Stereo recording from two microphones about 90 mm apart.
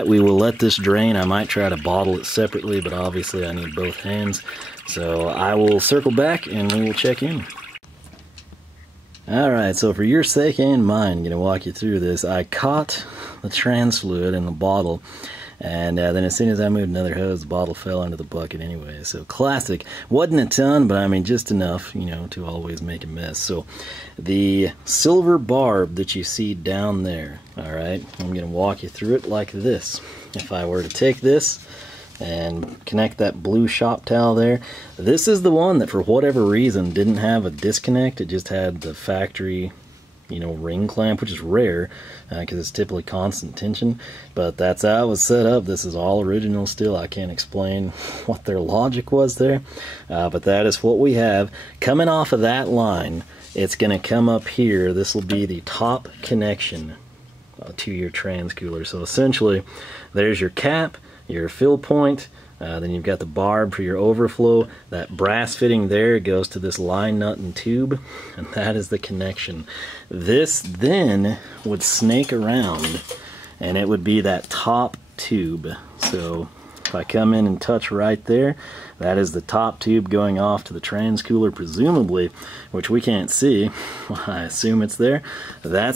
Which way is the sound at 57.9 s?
10° right (ahead or behind).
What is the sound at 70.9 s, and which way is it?
Speech, 10° right (ahead or behind).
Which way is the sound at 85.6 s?
30° right (ahead or behind).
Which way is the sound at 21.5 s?
20° right (ahead or behind).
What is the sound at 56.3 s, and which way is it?
Speech, 10° right (ahead or behind).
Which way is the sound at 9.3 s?
25° right (ahead or behind).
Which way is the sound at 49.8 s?
10° right (ahead or behind).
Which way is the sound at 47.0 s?
40° right (ahead or behind).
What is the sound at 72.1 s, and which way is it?
Speech, 30° right (ahead or behind).